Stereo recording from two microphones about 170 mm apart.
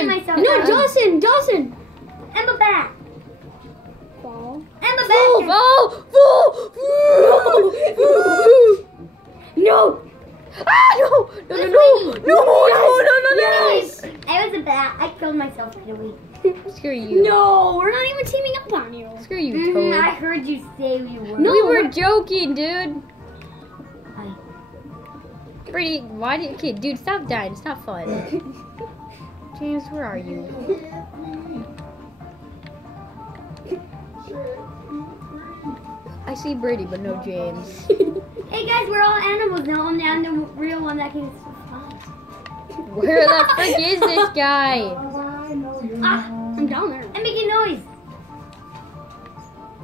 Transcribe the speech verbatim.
myself. No, out. Dawson, Dawson. Emma back. Fall. Emma back. Fall, fall, fall. No. Ah, no. No, no, no. No, no, no, no, no. Yes. I was a bat. I killed myself right away. Screw you. No, we're not even teaming up on you. Screw you, mm, Toad. I heard you say we were. No, we were joking, dude. Hi. Pretty. Why did? Okay, dude, stop dying. It's not fun. James, where are you? I see Brady, but no James. Hey guys, we're all animals now. I'm the real one that can survive. Where the frick is this guy? Ah, I'm down there. I'm making noise.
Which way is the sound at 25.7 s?
Centre (ahead or behind).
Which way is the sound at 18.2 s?
65° right (ahead or behind).